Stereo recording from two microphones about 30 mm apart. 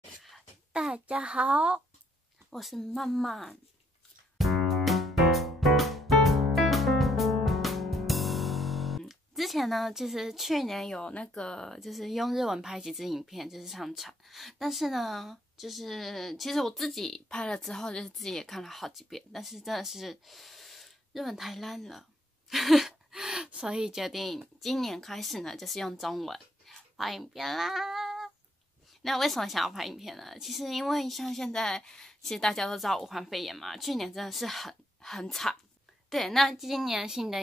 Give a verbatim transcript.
大家好，我是曼曼。之前呢，其实去年有那个就是用日文拍几支影片，就是上传，但是呢，就是其实我自己拍了之后，就是自己也看了好几遍，但是真的是日文太烂了，所以决定今年开始呢，就是用中文拍影片啦。那为什么想要拍影片呢？其实因为像现在，其实大家都知道武汉肺炎嘛，去年真的是很很惨。对，那今年新的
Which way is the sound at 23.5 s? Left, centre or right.
Right.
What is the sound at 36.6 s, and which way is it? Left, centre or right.
A woman's voice, centre.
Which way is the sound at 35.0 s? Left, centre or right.
Centre.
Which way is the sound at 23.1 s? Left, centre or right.
Right.